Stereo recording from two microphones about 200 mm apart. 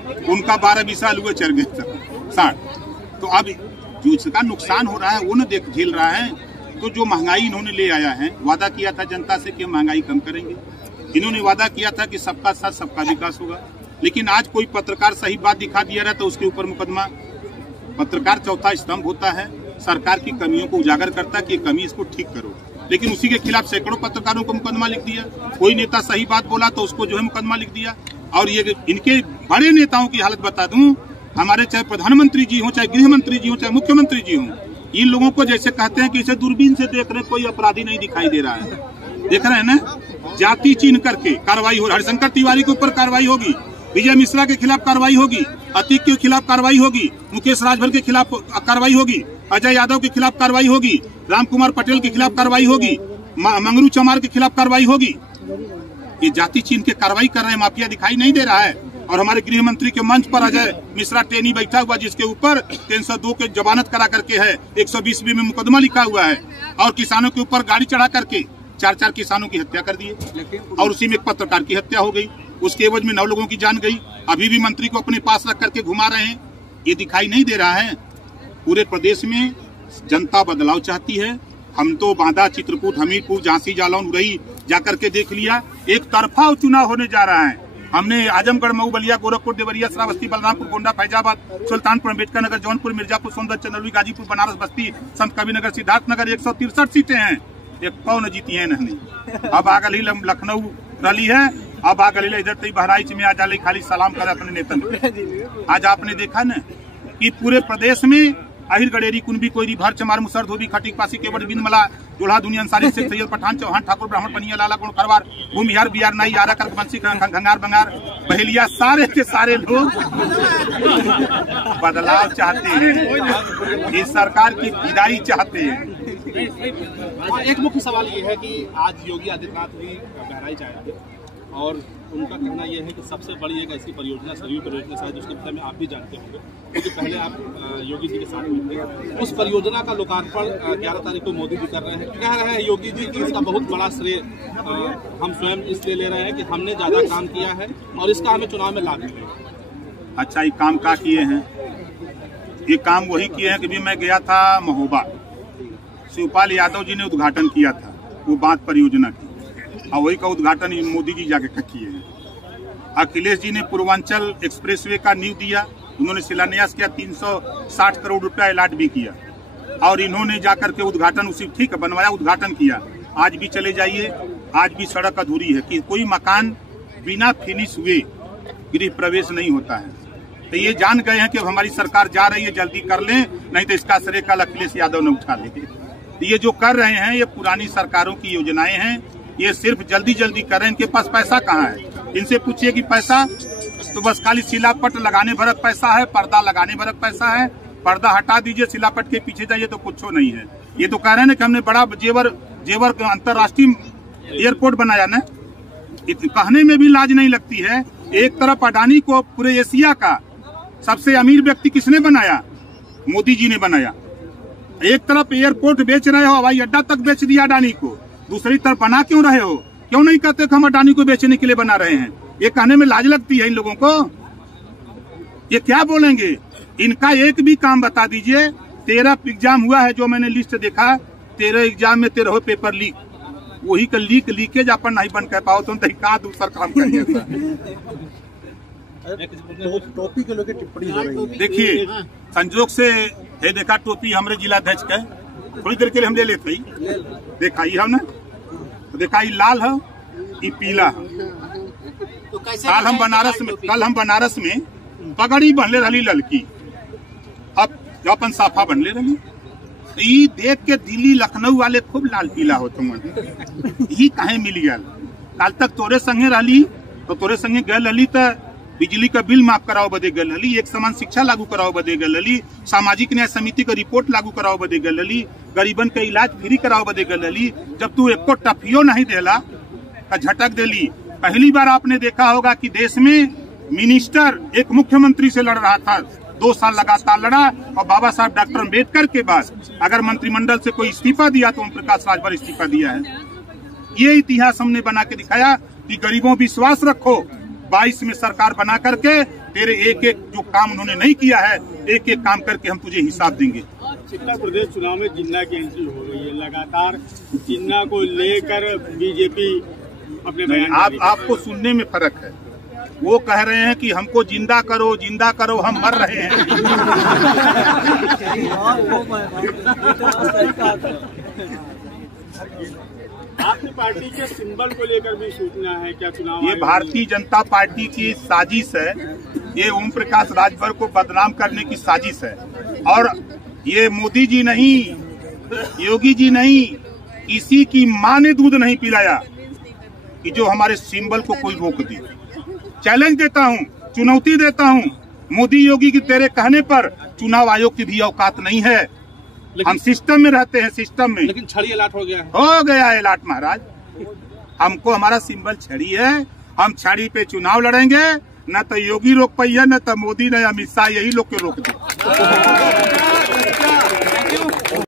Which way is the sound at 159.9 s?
5° right (ahead or behind).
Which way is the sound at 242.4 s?
10° right (ahead or behind).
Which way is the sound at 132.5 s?
30° left (ahead or behind).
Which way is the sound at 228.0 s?
10° right (ahead or behind).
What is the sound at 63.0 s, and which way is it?
Speech, 30° right (ahead or behind).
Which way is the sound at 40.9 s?
10° right (ahead or behind).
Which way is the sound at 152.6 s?
5° right (ahead or behind).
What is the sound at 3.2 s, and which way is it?
A man's voice, centre (ahead or behind).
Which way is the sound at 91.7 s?
10° right (ahead or behind).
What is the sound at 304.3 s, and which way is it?
A man's voice, 30° left (ahead or behind).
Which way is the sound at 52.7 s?
30° right (ahead or behind).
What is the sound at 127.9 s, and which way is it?
Speech, 25° left (ahead or behind).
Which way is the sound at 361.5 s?
55° left (ahead or behind).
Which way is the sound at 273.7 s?
Centre (ahead or behind).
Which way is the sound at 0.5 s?
5° right (ahead or behind).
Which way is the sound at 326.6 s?
10° right (ahead or behind).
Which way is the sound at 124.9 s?
5° right (ahead or behind).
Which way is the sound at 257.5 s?
5° right (ahead or behind).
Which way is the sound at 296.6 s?
5° right (ahead or behind).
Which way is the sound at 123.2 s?
15° right (ahead or behind).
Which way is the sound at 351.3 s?
30° left (ahead or behind).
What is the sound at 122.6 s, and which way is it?
Speech, 45° left (ahead or behind).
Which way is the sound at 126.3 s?
55° left (ahead or behind).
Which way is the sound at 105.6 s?
5° right (ahead or behind).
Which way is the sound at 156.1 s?
5° right (ahead or behind).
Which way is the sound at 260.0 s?
10° right (ahead or behind).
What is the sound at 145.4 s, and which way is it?
A man's voice, 25° left (ahead or behind).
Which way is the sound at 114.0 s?
5° right (ahead or behind).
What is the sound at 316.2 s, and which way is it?
Speech, 35° right (ahead or behind).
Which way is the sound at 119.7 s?
45° left (ahead or behind).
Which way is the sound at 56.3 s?
5° right (ahead or behind).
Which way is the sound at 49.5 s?
5° right (ahead or behind).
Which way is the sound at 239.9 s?
15° left (ahead or behind).